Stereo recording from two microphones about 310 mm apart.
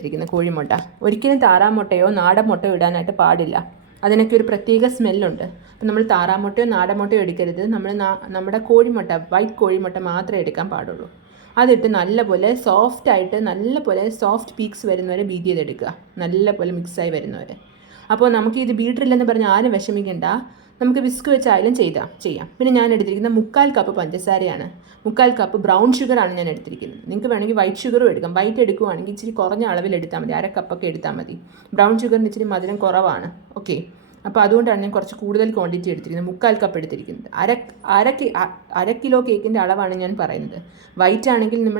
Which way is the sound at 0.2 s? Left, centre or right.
Right.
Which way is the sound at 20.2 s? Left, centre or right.
Right.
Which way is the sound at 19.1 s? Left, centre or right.
Right.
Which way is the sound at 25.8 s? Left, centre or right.
Centre.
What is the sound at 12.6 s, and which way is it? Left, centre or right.
Speech, right.